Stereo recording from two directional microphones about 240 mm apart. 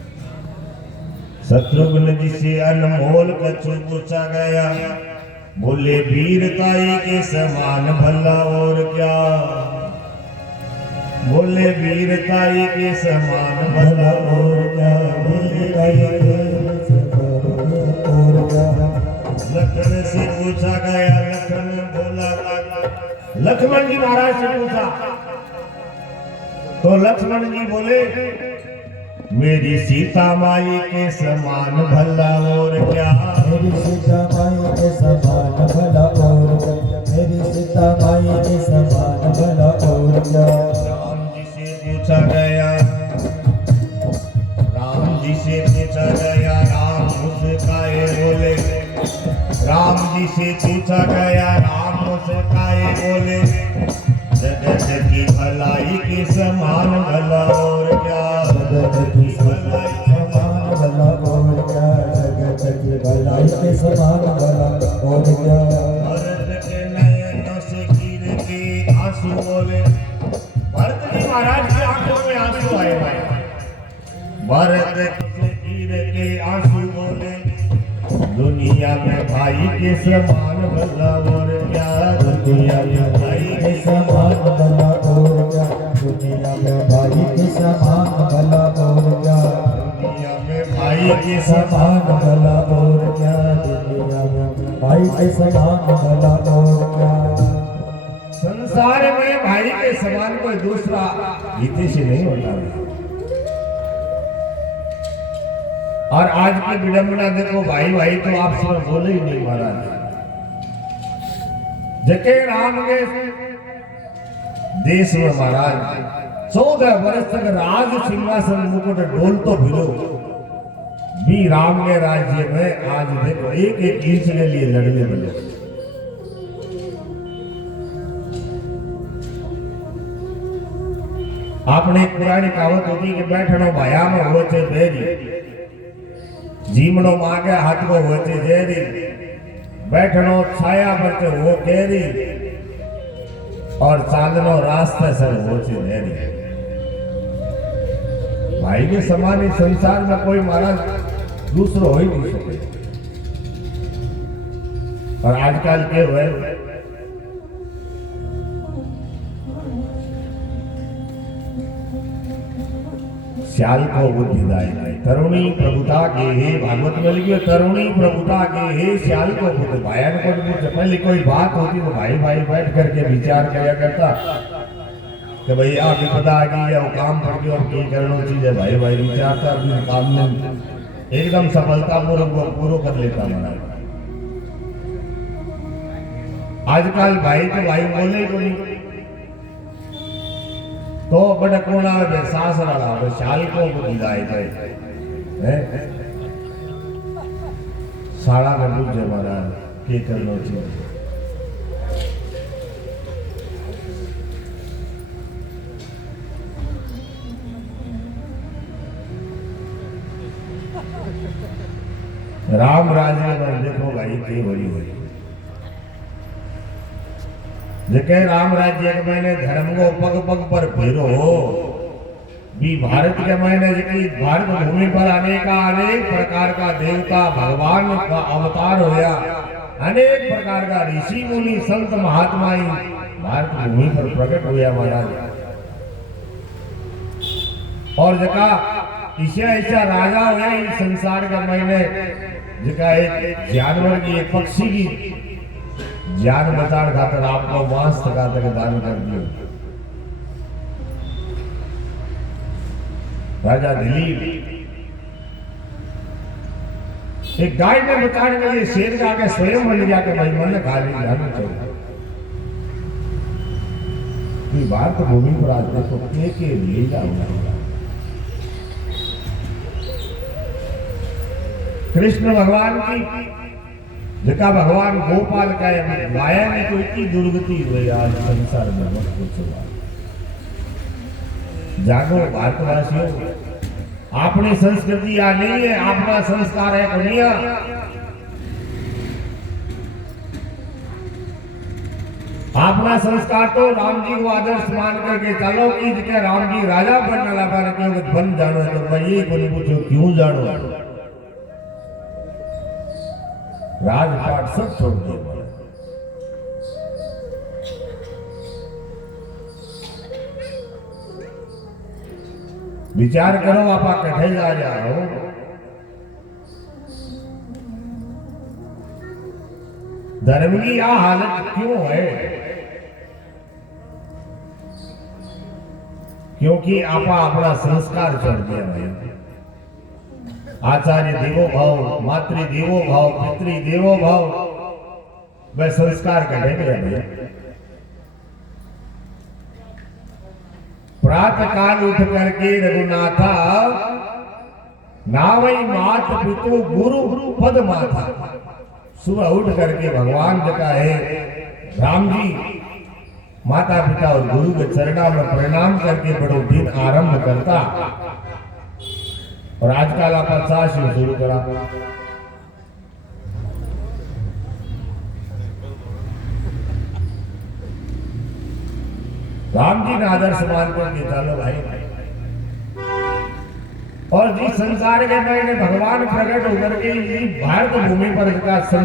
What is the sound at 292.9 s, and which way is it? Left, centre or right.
A man's voice, centre.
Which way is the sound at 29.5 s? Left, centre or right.
Centre.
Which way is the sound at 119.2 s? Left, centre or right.
Centre.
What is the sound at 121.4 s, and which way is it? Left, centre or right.
A man's voice, centre.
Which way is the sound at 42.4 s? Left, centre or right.
Left.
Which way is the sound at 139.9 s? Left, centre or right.
Centre.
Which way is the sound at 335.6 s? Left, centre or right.
Centre.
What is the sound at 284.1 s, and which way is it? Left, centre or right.
A man's voice, centre.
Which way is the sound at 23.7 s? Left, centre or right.
Centre.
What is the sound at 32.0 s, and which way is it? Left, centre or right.
Music, centre.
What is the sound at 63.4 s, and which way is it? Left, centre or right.
Music, left.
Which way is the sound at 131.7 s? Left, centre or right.
Centre.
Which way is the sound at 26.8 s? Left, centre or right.
Centre.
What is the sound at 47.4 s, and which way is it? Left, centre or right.
Music, left.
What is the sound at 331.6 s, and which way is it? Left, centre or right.
A man's voice, centre.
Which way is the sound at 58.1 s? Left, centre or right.
Centre.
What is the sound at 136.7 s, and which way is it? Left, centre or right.
A man's voice, centre.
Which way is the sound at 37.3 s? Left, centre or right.
Centre.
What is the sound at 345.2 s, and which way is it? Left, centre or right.
A man's voice, centre.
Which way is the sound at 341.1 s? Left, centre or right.
Centre.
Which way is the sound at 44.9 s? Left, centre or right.
Left.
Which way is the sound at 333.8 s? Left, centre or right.
Centre.